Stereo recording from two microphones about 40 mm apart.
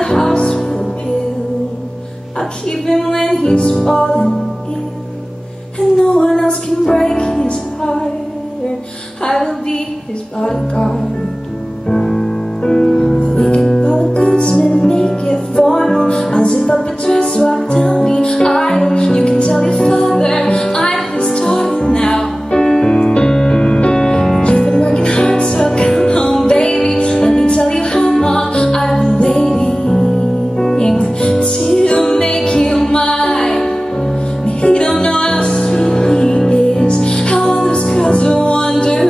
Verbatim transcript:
house with a pill. I keep him when he's falling ill, and no one else can break his heart. I will be his bodyguard. We get all the goods, let make it formal. I'll zip up a dress, walk down the aisle. You can tell your father I'm his daughter now. You've been working hard, so come home, baby. Let me tell you how long I've been waiting to make you mine. You don't know how sweet he is, how all those girls are wondering.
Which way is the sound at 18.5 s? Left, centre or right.
Centre.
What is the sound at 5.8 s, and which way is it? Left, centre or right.
Music, centre.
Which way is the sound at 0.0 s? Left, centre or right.
Centre.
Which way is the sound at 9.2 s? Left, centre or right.
Centre.